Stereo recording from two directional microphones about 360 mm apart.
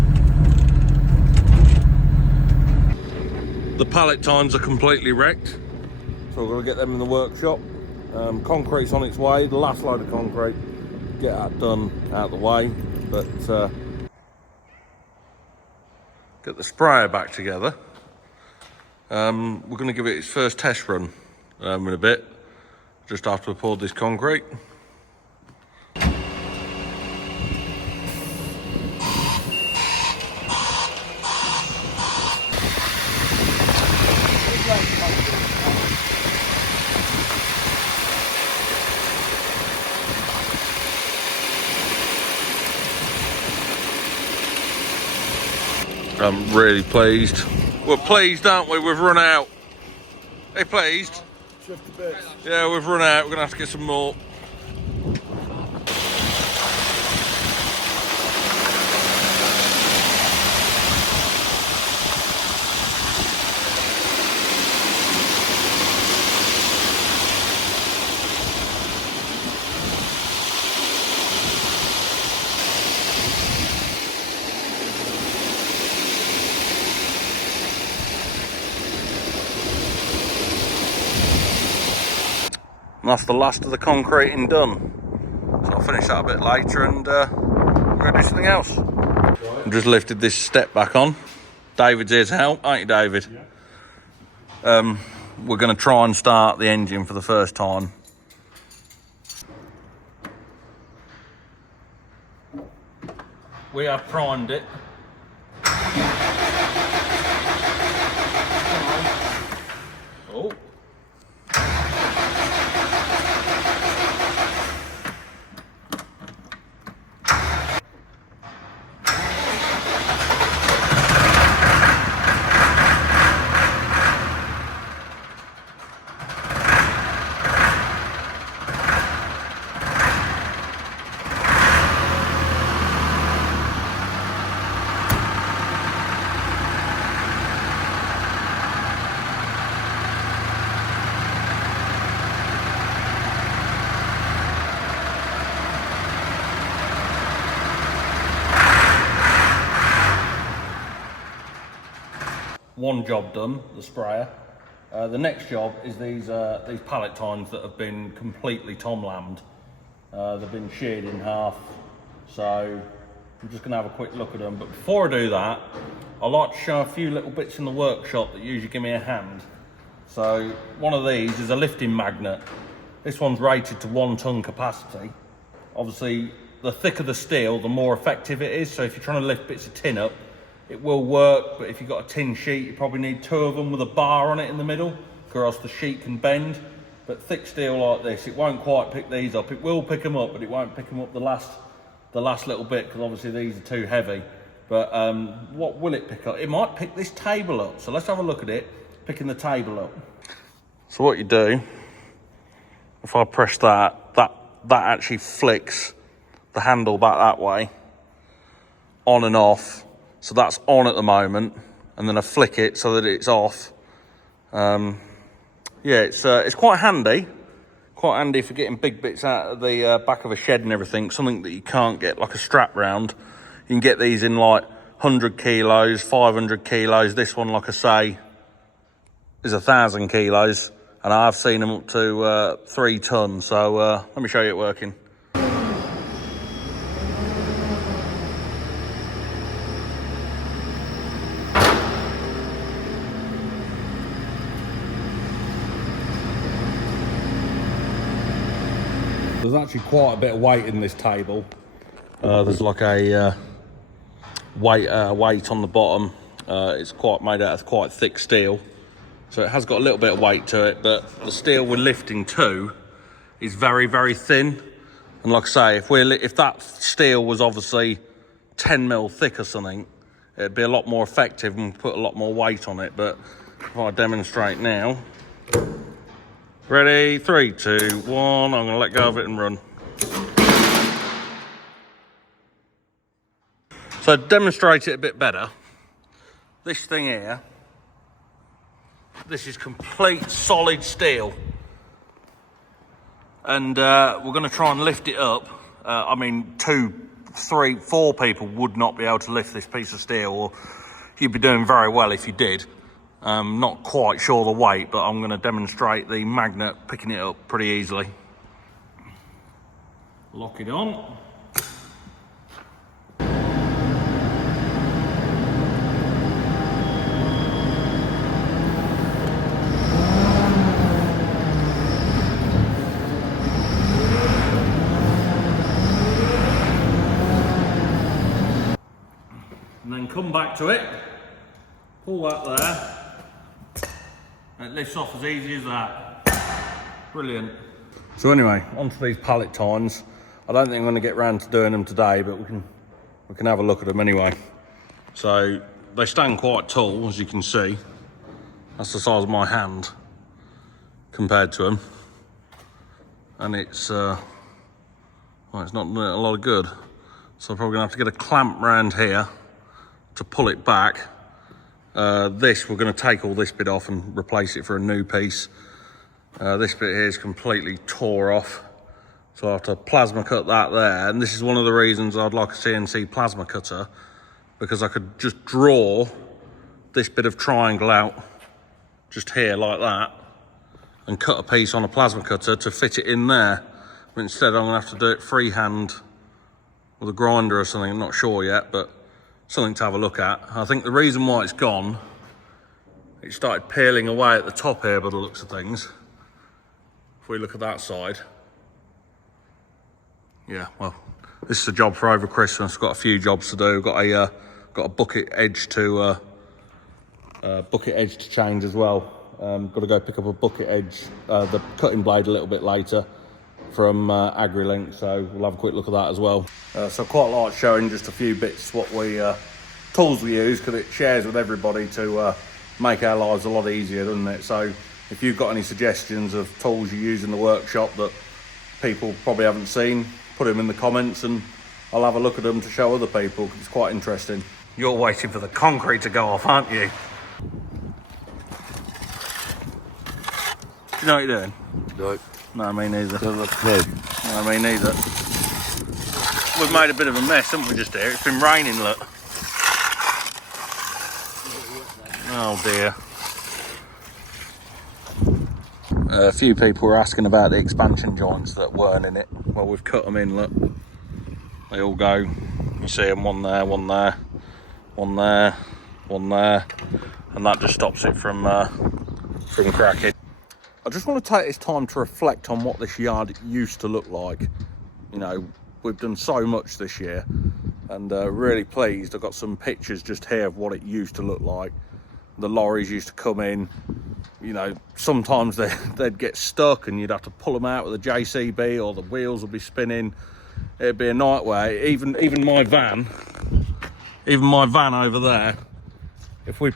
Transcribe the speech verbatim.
The pallet tines are completely wrecked, so we're going to get them in the workshop. Um, concrete's on its way, the last load of concrete, get that done out of the way, but uh, get the sprayer back together. Um, we're going to give it its first test run um, in a bit, just after we poured this concrete. I'm really pleased. We're pleased, aren't we? We've run out. Hey, pleased? Yeah, we've run out. We're going to have to get some more. And that's the last of the concreting done. So I'll finish that a bit later and uh, we're going to do something else. Right. I've just lifted this step back on. David's here to help, aren't you, David? Yeah. Um, we're going to try and start the engine for the first time. We have primed it. Oh. One job done, the sprayer. Uh, the next job is these uh, these pallet tines that have been completely tom-lambed. Uh, they've been sheared in half, so I'm just going to have a quick look at them. But before I do that, I like to show a few little bits in the workshop that usually give me a hand. So one of these is a lifting magnet. This one's rated to one ton capacity. Obviously, the thicker the steel, the more effective it is. So if you're trying to lift bits of tin up, it will work, but if you've got a tin sheet, you probably need two of them with a bar on it in the middle, or else the sheet can bend. But thick steel like this, it won't quite pick these up. It will pick them up, but it won't pick them up the last, the last little bit, because obviously these are too heavy. But um, what will it pick up? It might pick this table up. So let's have a look at it, picking the table up. So what you do, if I press that, that, that actually flicks the handle back that way, on and off. So that's on at the moment, and then I flick it so that it's off. Um, yeah, it's uh, it's quite handy, quite handy for getting big bits out of the uh, back of a shed and everything. Something that you can't get, like a strap round. You can get these in like one hundred kilos, five hundred kilos. This one, like I say, is a thousand kilos, and I've seen them up to uh, three tons. So uh, let me show you it working. There's actually quite a bit of weight in this table. Uh, there's like a uh, weight uh, weight on the bottom. Uh, it's quite made out of quite thick steel, so it has got a little bit of weight to it. But the steel we're lifting to is very, very thin. And like I say, if we're if that steel was obviously ten mil thick or something, it'd be a lot more effective and put a lot more weight on it. But if I demonstrate now, ready, three, two, one, I'm gonna let go of it and run. So to demonstrate it a bit better, this thing here, this is complete solid steel. And uh, we're gonna try and lift it up. Uh, I mean, two, three, four people would not be able to lift this piece of steel, or you'd be doing very well if you did. Um, not quite sure the weight, but I'm gonna demonstrate the magnet picking it up pretty easily. Lock it on. And then come back to it, pull that there, and it lifts off as easy as that. Brilliant. So anyway, onto these pallet tines. I don't think I'm going to get round to doing them today, but we can we can have a look at them anyway. So they stand quite tall, as you can see. That's the size of my hand compared to them, and it's uh, well, it's not doing a lot of good. So I'm probably going to have to get a clamp round here to pull it back. Uh, this, we're going to take all this bit off and replace it for a new piece. Uh, this bit here is completely tore off, so I have to plasma cut that there. And this is one of the reasons I'd like a C N C plasma cutter, because I could just draw this bit of triangle out just here like that and cut a piece on a plasma cutter to fit it in there. But instead I'm going to have to do it freehand with a grinder or something. I'm not sure yet, but something to have a look at. I think the reason why it's gone, it started peeling away at the top here by the looks of things. If we look at that side, yeah, well, this is a job for over Christmas. Got a few jobs to do. Got a uh, got a bucket edge to uh, uh, bucket edge to change as well. Um, got to go pick up a bucket edge, uh, the cutting blade a little bit later from uh, AgriLink, so we'll have a quick look at that as well. Uh, so quite like showing just a few bits what we uh, tools we use, because it shares with everybody to uh, make our lives a lot easier, doesn't it? So if you've got any suggestions of tools you use in the workshop that people probably haven't seen, put them in the comments and I'll have a look at them to show other people, because it's quite interesting. You're waiting for the concrete to go off, aren't you? Do you know what you're doing? No. No, me neither. No, me neither. We've made a bit of a mess, haven't we, just here? It's been raining, look. Oh dear. Uh, a few people were asking about the expansion joints that weren't in it. Well, we've cut them in, look. They all go. You see them, one there, one there, one there, one there. And that just stops it from, uh, from cracking. I just want to take this time to reflect on what this yard used to look like. You know, we've done so much this year, and uh, really pleased. I've got some pictures just here of what it used to look like. The lorries used to come in, you know, sometimes they, they'd get stuck and you'd have to pull them out with a J C B, or the wheels would be spinning. It'd be a nightmare. Even, even my van, even my van over there, if we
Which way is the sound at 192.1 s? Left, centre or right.
Centre.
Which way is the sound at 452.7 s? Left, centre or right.
Centre.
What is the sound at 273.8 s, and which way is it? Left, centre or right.
Mechanisms, centre.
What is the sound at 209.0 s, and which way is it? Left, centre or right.
A man's voice, centre.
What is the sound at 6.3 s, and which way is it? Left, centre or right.
Speech, centre.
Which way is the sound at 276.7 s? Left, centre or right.
Centre.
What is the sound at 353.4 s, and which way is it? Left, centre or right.
A man's voice, centre.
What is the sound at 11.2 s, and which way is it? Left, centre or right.
Speech, centre.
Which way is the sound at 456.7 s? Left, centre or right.
Centre.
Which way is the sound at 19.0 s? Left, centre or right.
Centre.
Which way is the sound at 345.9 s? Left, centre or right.
Centre.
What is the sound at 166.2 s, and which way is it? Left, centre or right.
Speech, centre.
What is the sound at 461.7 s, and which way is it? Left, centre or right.
Speech, centre.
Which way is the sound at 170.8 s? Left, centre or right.
Centre.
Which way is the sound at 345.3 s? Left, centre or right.
Left.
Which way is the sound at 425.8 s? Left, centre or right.
Centre.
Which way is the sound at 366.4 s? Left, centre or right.
Centre.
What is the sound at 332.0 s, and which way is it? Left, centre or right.
A man's voice, centre.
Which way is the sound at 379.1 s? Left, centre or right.
Centre.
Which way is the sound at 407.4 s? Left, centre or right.
Left.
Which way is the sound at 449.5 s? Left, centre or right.
Centre.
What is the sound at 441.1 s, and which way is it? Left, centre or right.
Speech, centre.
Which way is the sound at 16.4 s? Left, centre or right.
Centre.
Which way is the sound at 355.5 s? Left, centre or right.
Centre.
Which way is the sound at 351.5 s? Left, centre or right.
Centre.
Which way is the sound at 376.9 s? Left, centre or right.
Centre.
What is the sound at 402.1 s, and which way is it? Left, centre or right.
Speech, centre.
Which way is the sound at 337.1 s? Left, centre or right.
Centre.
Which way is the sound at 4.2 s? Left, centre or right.
Left.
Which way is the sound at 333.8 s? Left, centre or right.
Centre.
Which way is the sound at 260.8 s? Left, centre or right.
Centre.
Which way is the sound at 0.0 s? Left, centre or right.
Centre.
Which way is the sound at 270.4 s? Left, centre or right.
Centre.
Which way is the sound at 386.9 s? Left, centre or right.
Centre.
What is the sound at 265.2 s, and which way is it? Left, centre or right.
Speech, centre.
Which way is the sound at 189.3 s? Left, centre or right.
Centre.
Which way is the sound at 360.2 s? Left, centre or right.
Centre.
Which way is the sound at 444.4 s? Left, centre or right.
Centre.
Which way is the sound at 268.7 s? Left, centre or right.
Centre.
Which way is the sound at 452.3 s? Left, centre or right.
Centre.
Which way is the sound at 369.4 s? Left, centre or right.
Centre.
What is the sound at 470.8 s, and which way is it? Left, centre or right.
Speech, centre.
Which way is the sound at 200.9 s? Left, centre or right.
Centre.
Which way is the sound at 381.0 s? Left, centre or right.
Centre.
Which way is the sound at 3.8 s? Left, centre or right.
Left.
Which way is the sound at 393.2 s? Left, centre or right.
Centre.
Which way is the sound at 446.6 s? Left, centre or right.
Centre.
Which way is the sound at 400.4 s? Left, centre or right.
Centre.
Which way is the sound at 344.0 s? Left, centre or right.
Left.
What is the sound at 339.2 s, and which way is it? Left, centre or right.
A man's voice, centre.